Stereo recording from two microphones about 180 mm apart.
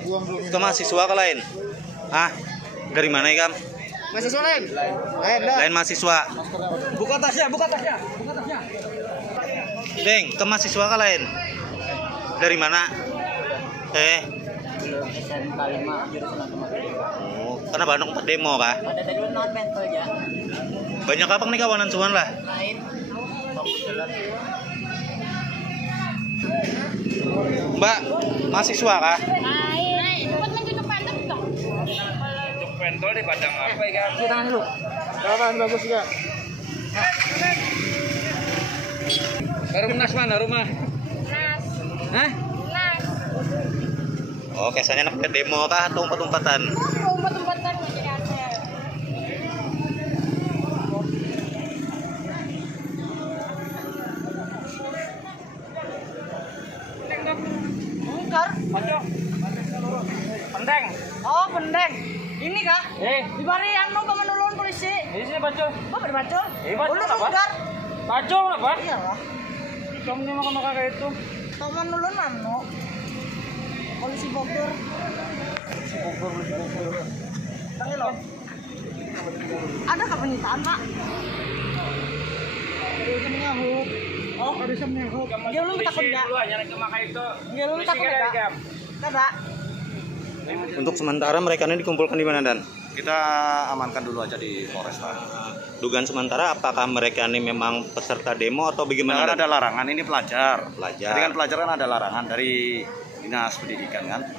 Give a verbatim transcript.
Itu mahasiswa ke lain? Ah, dari mana ya, Kam? Mahasiswa lain? Lain, lain mahasiswa. Buka tasnya, buka tasnya, buka tasnya. Deng, ke mahasiswa ke lain? Dari mana? Eh. S M K lima jurusan otomotif. Oh, karena Bandung tempat demo kah? Pada tadi not mental ya. Banyak apa nih kawanan cuman lah? Lain. Mbak, mahasiswa kah? Lain. Buat menunjuk pandang dong. Menunjuk pentol di Padang apa ya kan? Tangan dulu. Tangan bagus juga. Rumah mana rumah? Nas. Hah? Nas. Oh, kesannya nak demo kah atau umpet-umpatan? Umpet-umpatan jadi ada. Mungkar? Pojok. Pendeng. Oh, pendeng. Ini kah? Eh, di bari anu pemenulun polisi. Di sini baju. Oh, di baju. Eh, baju apa? Baju apa? Iya lah. Kamu nih makan kayak itu. Pemenulun anu. Polisi Bogor. Polisi Bogor, polisi Bogor. Tadi loh. Ada kepenyitaan, Pak? Ada yang nyahuk. Oh, ada yang nyahuk. Dia lu takut enggak? Lu hanya ke makai itu. Dia lu takut enggak? Enggak. Untuk sementara mereka ini dikumpulkan di mana, Dan? Kita amankan dulu aja di Polres, Pak. Dugaan sementara apakah mereka ini memang peserta demo atau bagaimana? Nah, ada larangan, ini pelajar. Pelajar. Jadi kan pelajar kan ada larangan dari Dinas Pendidikan kan.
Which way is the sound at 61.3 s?
Centre (ahead or behind).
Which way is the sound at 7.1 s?
50° left (ahead or behind).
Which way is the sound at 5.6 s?
10° left (ahead or behind).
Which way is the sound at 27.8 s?
Centre (ahead or behind).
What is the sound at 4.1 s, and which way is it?
Speech, 50° left (ahead or behind).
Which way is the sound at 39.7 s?
45° left (ahead or behind).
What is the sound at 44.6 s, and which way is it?
A man's voice, 5° left (ahead or behind).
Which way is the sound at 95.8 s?
Centre (ahead or behind).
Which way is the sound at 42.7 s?
15° left (ahead or behind).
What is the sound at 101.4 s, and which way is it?
A man's voice, 20° left (ahead or behind).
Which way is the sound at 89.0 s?
20° left (ahead or behind).